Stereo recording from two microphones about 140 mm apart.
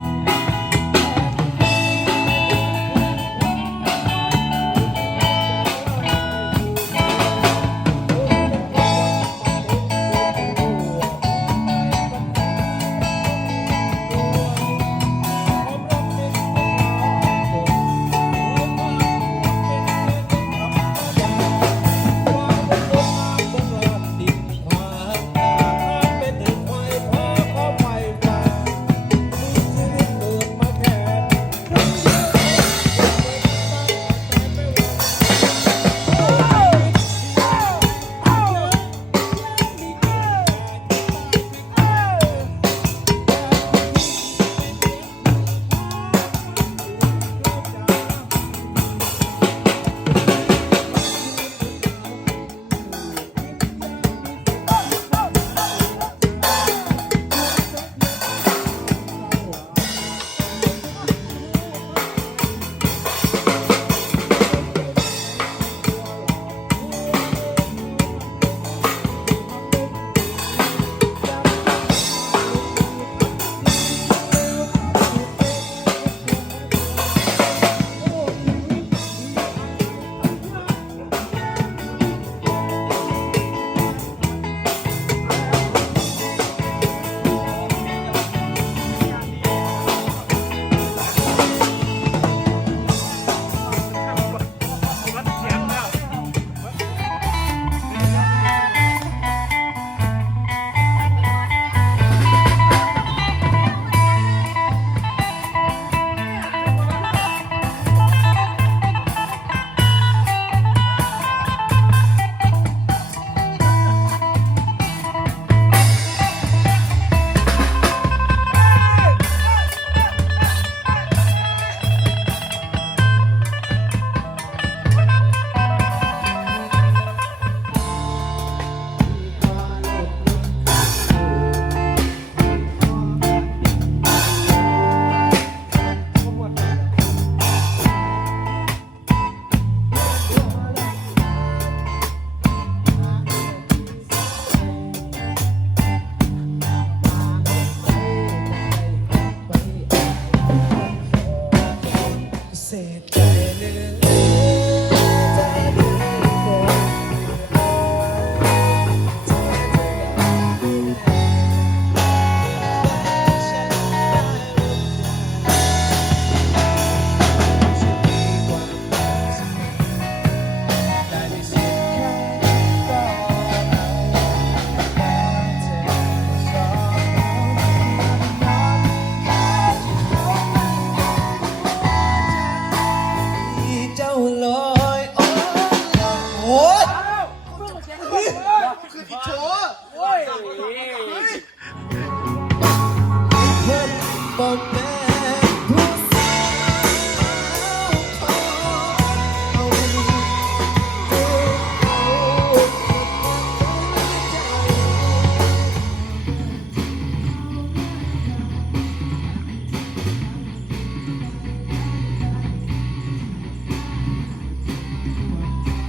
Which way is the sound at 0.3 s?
15° left (ahead or behind).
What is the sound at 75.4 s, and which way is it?
Music, centre (ahead or behind).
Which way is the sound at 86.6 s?
Centre (ahead or behind).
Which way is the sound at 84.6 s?
Centre (ahead or behind).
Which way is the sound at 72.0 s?
Centre (ahead or behind).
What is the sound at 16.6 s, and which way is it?
Music, centre (ahead or behind).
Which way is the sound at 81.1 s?
Centre (ahead or behind).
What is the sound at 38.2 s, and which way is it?
Music, centre (ahead or behind).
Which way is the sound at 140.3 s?
5° right (ahead or behind).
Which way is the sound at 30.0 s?
Centre (ahead or behind).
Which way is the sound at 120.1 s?
Centre (ahead or behind).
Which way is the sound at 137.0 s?
25° right (ahead or behind).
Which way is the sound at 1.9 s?
Centre (ahead or behind).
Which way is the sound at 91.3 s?
20° left (ahead or behind).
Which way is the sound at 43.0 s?
30° right (ahead or behind).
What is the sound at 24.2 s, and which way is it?
Music, 5° right (ahead or behind).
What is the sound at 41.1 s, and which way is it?
Music, centre (ahead or behind).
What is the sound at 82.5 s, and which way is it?
Music, 15° left (ahead or behind).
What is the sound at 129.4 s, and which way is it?
Music, 20° right (ahead or behind).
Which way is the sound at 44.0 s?
50° right (ahead or behind).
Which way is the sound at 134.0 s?
30° right (ahead or behind).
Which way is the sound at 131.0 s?
Centre (ahead or behind).